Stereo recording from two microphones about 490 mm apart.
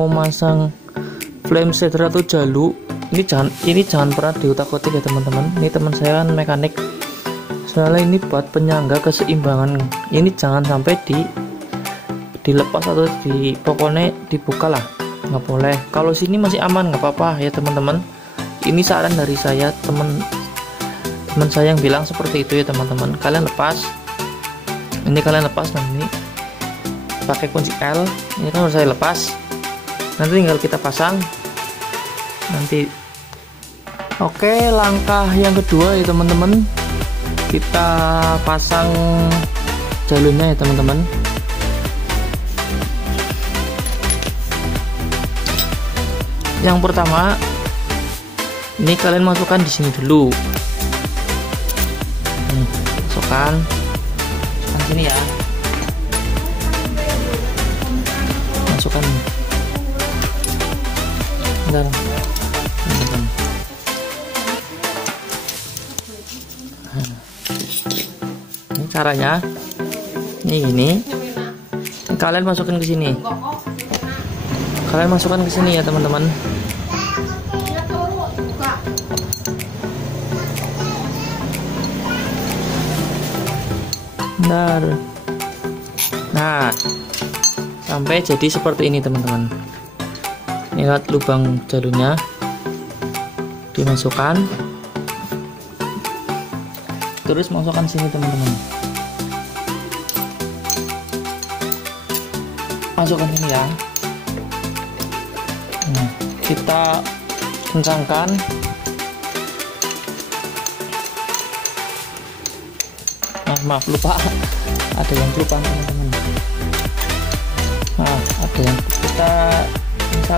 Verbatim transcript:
mau masang flame setter atau jaluk, ini jangan ini jangan pernah diutak-utik ya teman-teman. Ini teman saya kan mekanik, soalnya ini buat penyangga keseimbangan. Ini jangan sampai di dilepas atau di pokoknya dibuka lah, nggak boleh. Kalau sini masih aman, nggak apa-apa ya teman-teman. Ini saran dari saya, teman teman saya yang bilang seperti itu ya teman-teman. Kalian lepas, ini kalian lepas, dan ini pakai kunci L. Ini kan udah saya lepas, nanti tinggal kita pasang nanti. Oke, langkah yang kedua ya teman-teman, kita pasang jalurnya ya teman-teman. Yang pertama, ini kalian masukkan di sini dulu. Nih, masukkan, masukkan sini ya. Masukkan. Bentar. Bentar. Ini caranya. Ini gini. Kalian masukin ke sini. Kalian masukkan ke sini ya teman-teman. Bentar. Nah, sampai jadi seperti ini teman-teman. Ini lihat lubang jalurnya, dimasukkan, terus masukkan sini teman-teman. Masukkan sini ya. Nah, kita kencangkan. Nah, maaf lupa, ada yang lupa teman-teman. Nah, ada yang kita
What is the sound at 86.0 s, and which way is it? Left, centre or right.
Music, centre.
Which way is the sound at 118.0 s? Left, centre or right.
Centre.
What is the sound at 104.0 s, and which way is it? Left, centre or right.
Music, centre.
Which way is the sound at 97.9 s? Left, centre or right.
Centre.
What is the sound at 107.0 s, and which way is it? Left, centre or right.
Music, centre.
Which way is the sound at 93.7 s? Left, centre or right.
Centre.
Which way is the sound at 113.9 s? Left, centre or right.
Centre.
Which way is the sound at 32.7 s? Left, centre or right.
Centre.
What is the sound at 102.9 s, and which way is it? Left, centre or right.
Speech, centre.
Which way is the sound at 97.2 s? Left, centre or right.
Centre.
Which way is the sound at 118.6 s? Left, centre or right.
Centre.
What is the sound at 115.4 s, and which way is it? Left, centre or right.
Music, centre.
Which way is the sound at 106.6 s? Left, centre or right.
Centre.